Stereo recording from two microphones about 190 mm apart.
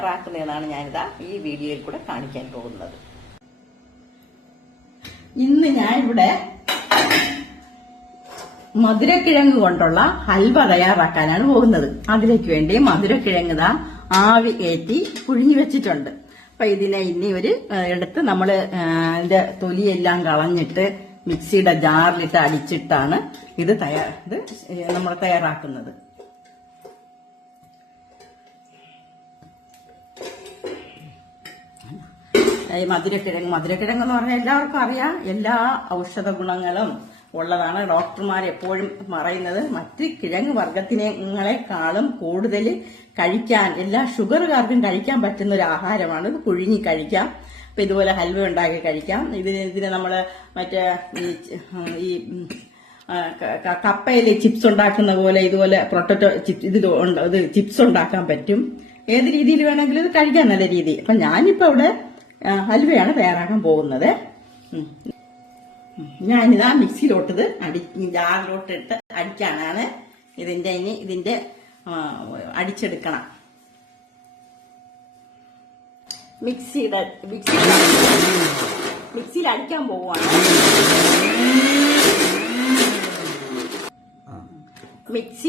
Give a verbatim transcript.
ാക്കുന്നതാണ് ഞാനിതാ ഈ വീഡിയോയിൽ കൂടെ കാണിക്കാൻ പോകുന്നത്. ഇന്ന് ഞാൻ ഇവിടെ മധുരക്കിഴങ്ങ് കൊണ്ടുള്ള ഹൽവ തയ്യാറാക്കാനാണ് പോകുന്നത്. അതിലേക്ക് വേണ്ടി മധുരക്കിഴങ്ങ് ദാ ആവി കയറ്റി പുഴുങ്ങി വെച്ചിട്ടുണ്ട്. അപ്പൊ ഇതിനെ ഇനി ഒരു എടുത്ത് നമ്മള് ഇതിന്റെ തൊലിയെല്ലാം കളഞ്ഞിട്ട് മിക്സിയുടെ ജാറിലിട്ട് അടിച്ചിട്ടാണ് ഇത് തയ്യാർ ഇത് നമ്മൾ തയ്യാറാക്കുന്നത്. ഈ മധുരക്കിഴങ്ങ് മധുരക്കിഴങ്ങ് എന്ന് പറഞ്ഞാൽ എല്ലാവർക്കും അറിയാം, എല്ലാ ഔഷധ ഗുണങ്ങളും ഉള്ളതാണ്. ഡോക്ടർമാർ എപ്പോഴും പറയുന്നത് മറ്റ് കിഴങ്ങ് വർഗത്തിനേക്കാളും കൂടുതൽ കഴിക്കാൻ എല്ലാ ഷുഗറുകാർക്കും കഴിക്കാൻ പറ്റുന്ന ഒരു ആഹാരമാണ്. ഇത് പുഴുങ്ങി കഴിക്കാം, അപ്പൊ ഇതുപോലെ ഹൽവ ഉണ്ടാക്കി കഴിക്കാം. ഇതിന് ഇതിന് നമ്മള് മറ്റേ ഈ കപ്പയില് ചിപ്സ് ഉണ്ടാക്കുന്ന പോലെ ഇതുപോലെ പൊട്ടറ്റോ ചിപ്സ് ഇത് ഇത് ചിപ്സ് ഉണ്ടാക്കാൻ പറ്റും. ഏത് രീതിയിൽ വേണമെങ്കിലും ഇത് കഴിക്കാൻ നല്ല രീതി. അപ്പൊ ഞാനിപ്പോ ഇവിടെ ഹൽവയാണ് തയ്യാറാക്കാൻ പോകുന്നത്. ഞാനിതാ മിക്സിയിലോട്ടത് അടി ജാറിലോട്ടിട്ട് അടിക്കാനാണ്. ഇതിന്റെ ഇനി ഇതിന്റെ അടിച്ചെടുക്കണം. മിക്സിയുടെ മിക്സി മിക്സിയിൽ അടിക്കാൻ പോവുകയാണ്. മിക്സി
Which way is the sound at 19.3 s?
15° left (ahead or behind).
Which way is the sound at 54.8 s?
30° left (ahead or behind).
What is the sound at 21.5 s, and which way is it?
Speech, 20° left (ahead or behind).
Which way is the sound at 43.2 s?
20° left (ahead or behind).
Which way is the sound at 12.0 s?
10° left (ahead or behind).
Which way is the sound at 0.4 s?
Centre (ahead or behind).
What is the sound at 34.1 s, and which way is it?
A woman's voice, 10° left (ahead or behind).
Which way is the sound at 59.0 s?
45° left (ahead or behind).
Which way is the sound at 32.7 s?
25° left (ahead or behind).